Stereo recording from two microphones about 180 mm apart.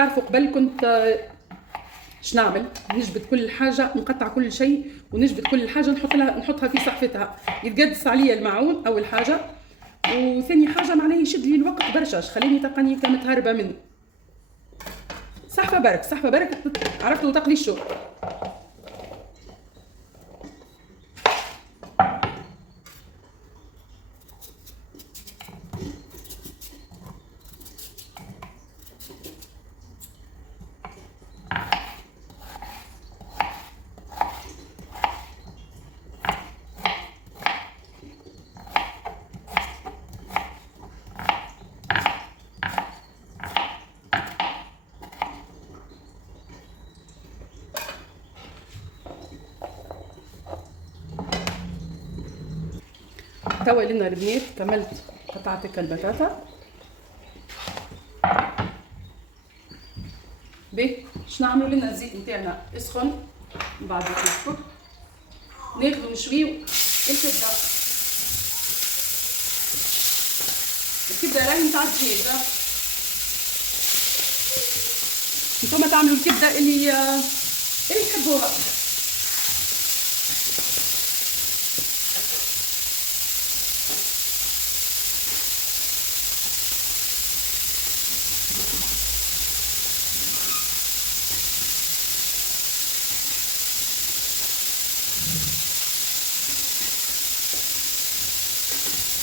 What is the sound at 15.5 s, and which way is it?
Speech, 65° right (ahead or behind).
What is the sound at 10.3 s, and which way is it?
Speech, 65° right (ahead or behind).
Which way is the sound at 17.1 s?
70° right (ahead or behind).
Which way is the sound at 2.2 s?
65° right (ahead or behind).